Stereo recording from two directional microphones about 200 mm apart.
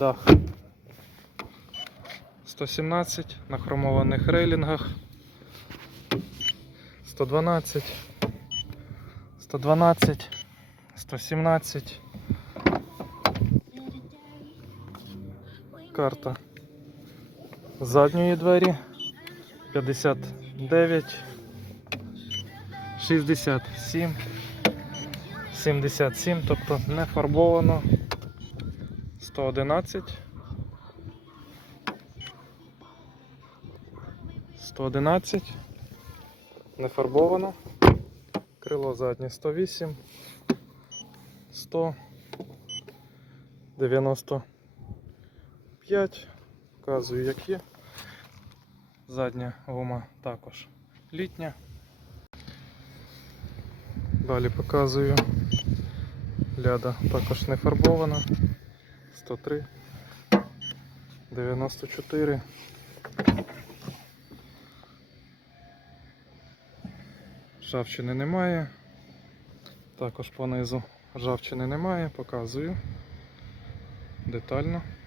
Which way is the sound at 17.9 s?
10° right (ahead or behind).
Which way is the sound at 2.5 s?
15° right (ahead or behind).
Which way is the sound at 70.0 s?
30° right (ahead or behind).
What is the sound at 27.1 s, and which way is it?
Speech, 20° right (ahead or behind).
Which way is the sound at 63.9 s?
40° right (ahead or behind).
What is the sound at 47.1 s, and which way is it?
Speech, 10° right (ahead or behind).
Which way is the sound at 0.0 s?
20° right (ahead or behind).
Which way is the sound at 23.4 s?
5° right (ahead or behind).